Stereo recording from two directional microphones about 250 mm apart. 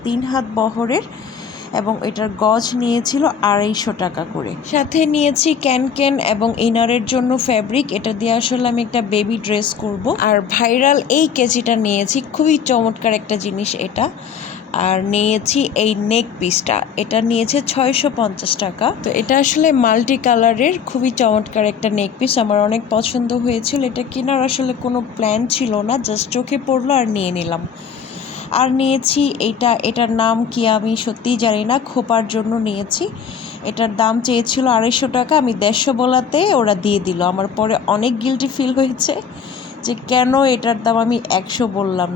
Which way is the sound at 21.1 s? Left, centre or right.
Left.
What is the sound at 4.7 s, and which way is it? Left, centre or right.
A woman's voice, left.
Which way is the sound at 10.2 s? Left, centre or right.
Left.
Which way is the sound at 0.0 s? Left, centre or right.
Centre.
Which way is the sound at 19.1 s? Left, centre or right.
Left.